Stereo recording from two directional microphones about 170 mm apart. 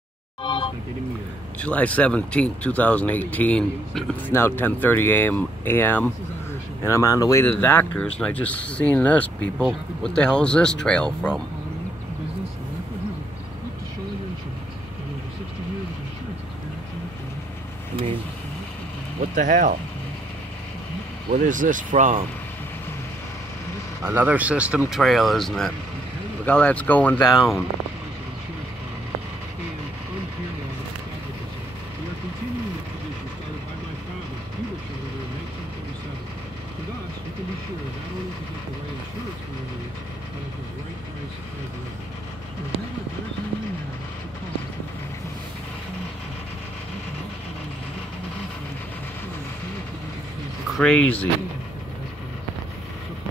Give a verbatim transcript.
July seventeenth, two thousand eighteen. It's now ten thirty a m and I'm on the way to the doctor's, and I just seen this, people. What the hell is this trail from? I mean, what the hell? What is this from? Another system trail, isn't it? Look how that's going down. Crazy.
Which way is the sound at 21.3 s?
50° right (ahead or behind).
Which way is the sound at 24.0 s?
10° right (ahead or behind).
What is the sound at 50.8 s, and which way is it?
Speech, 5° left (ahead or behind).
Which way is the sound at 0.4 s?
30° left (ahead or behind).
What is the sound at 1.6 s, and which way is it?
Speech, 10° left (ahead or behind).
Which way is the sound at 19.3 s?
50° right (ahead or behind).